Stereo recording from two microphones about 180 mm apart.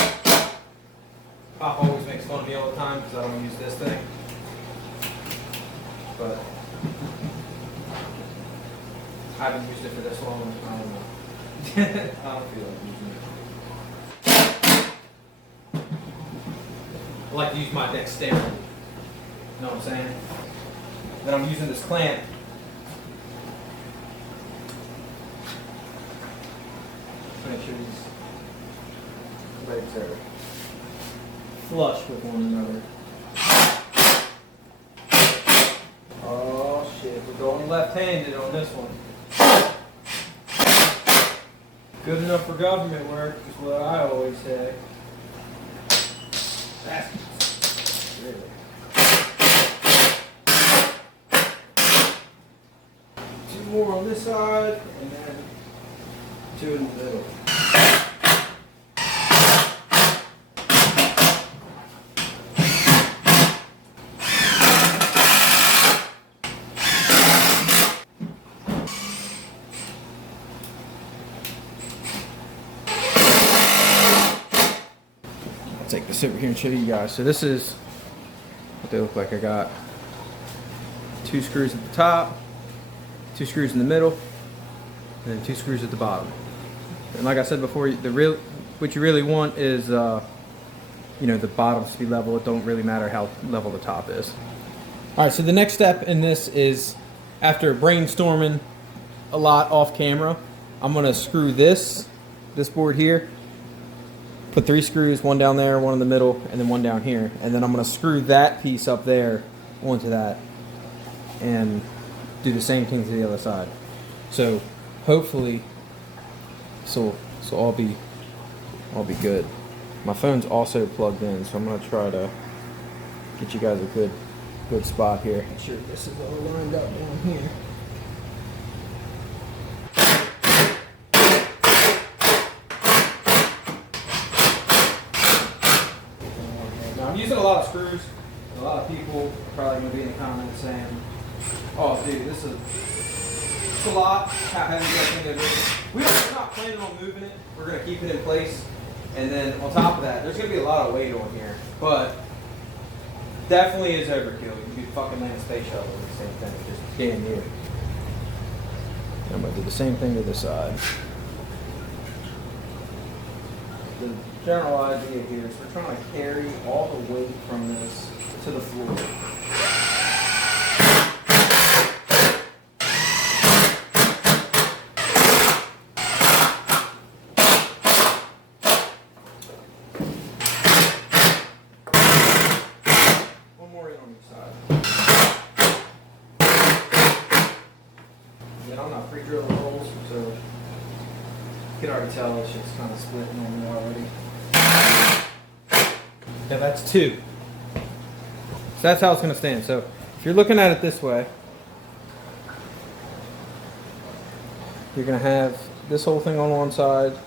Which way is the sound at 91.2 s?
15° right (ahead or behind).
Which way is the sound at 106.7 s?
5° right (ahead or behind).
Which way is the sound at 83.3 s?
Centre (ahead or behind).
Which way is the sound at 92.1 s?
5° right (ahead or behind).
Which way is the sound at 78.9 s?
Centre (ahead or behind).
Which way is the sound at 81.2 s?
Centre (ahead or behind).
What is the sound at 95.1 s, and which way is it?
Speech, 30° right (ahead or behind).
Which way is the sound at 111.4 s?
15° right (ahead or behind).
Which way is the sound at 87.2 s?
5° right (ahead or behind).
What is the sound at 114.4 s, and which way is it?
Speech, 40° right (ahead or behind).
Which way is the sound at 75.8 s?
50° right (ahead or behind).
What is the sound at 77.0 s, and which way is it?
Speech, centre (ahead or behind).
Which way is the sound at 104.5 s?
35° right (ahead or behind).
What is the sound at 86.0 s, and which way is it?
Speech, centre (ahead or behind).